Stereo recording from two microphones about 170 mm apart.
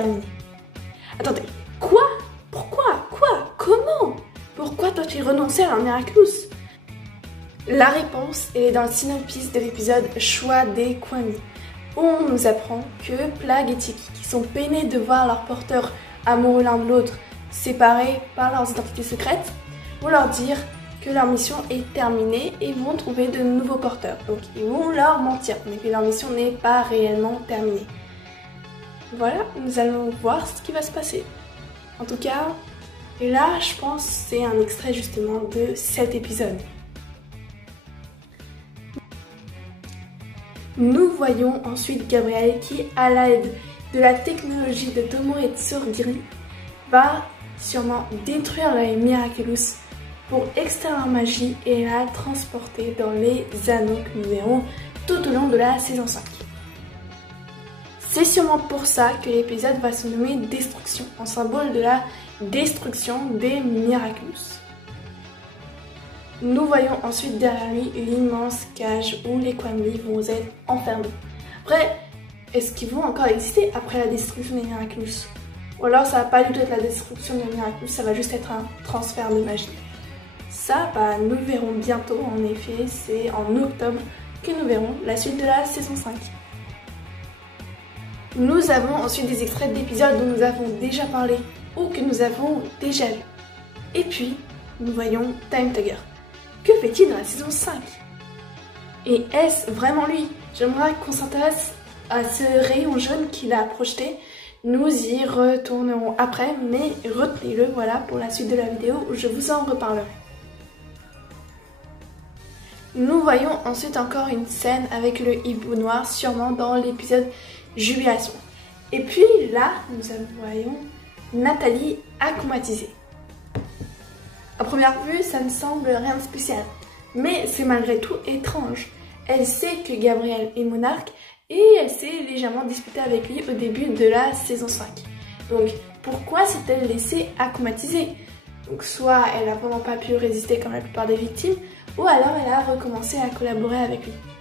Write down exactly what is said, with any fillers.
Attendez, quoi? Pourquoi? Quoi? Comment? Pourquoi t'as-tu renoncé à l'emmener à Clous? La réponse est dans le synopsis de l'épisode Choix des Kwami, où on nous apprend que Plagg et Tikki, qui sont peinés de voir leurs porteurs amoureux l'un de l'autre séparés par leurs identités secrètes, vont leur dire que leur mission est terminée et vont trouver de nouveaux porteurs. Donc ils vont leur mentir, mais que leur mission n'est pas réellement terminée. Voilà, nous allons voir ce qui va se passer. En tout cas, et là je pense que c'est un extrait justement de cet épisode. Nous voyons ensuite Gabriel qui, à l'aide de la technologie de Tomoe Tsurugiri, va sûrement détruire l'œil Miraculous pour extraire leur magie et la transporter dans les anneaux que nous verrons tout au long de la saison cinq. C'est sûrement pour ça que l'épisode va se nommer Destruction, en symbole de la destruction des Miraculous. Nous voyons ensuite derrière lui l'immense cage où les Kwami vont être enfermés. Après, est-ce qu'ils vont encore exister après la destruction des Miraculous? Ou alors ça va pas du tout être la destruction des Miraculous, ça va juste être un transfert de magie. Ça, bah, nous le verrons bientôt, en effet, c'est en octobre que nous verrons la suite de la saison cinq. Nous avons ensuite des extraits d'épisodes dont nous avons déjà parlé ou que nous avons déjà vu. Et puis, nous voyons Time Tugger. Que fait-il dans la saison cinq? Et est-ce vraiment lui? J'aimerais qu'on s'intéresse à ce rayon jaune qu'il a projeté. Nous y retournerons après, mais retenez-le, voilà, pour la suite de la vidéo où je vous en reparlerai. Nous voyons ensuite encore une scène avec le hibou noir, sûrement dans l'épisode Jubilation. Et puis là, nous voyons Nathalie acclimatisée. À première vue, ça ne semble rien de spécial, mais c'est malgré tout étrange. Elle sait que Gabriel est monarque et elle s'est légèrement disputée avec lui au début de la saison cinq. Donc pourquoi s'est-elle laissée acclimatiser? Donc soit elle n'a vraiment pas pu résister comme la plupart des victimes, ou alors elle a recommencé à collaborer avec lui.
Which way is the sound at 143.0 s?
10° right (ahead or behind).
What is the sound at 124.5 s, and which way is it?
A woman's voice, 15° right (ahead or behind).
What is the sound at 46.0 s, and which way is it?
A woman's voice, 15° right (ahead or behind).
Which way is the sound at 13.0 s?
Centre (ahead or behind).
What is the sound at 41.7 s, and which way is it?
A woman's voice, 10° right (ahead or behind).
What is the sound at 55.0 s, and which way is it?
A woman's voice, 10° right (ahead or behind).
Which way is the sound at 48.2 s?
10° right (ahead or behind).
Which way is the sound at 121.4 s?
10° right (ahead or behind).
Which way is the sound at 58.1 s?
10° right (ahead or behind).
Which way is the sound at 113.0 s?
5° right (ahead or behind).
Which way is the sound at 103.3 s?
5° right (ahead or behind).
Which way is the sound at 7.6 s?
Centre (ahead or behind).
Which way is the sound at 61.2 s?
Centre (ahead or behind).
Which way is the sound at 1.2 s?
Centre (ahead or behind).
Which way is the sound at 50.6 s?
10° right (ahead or behind).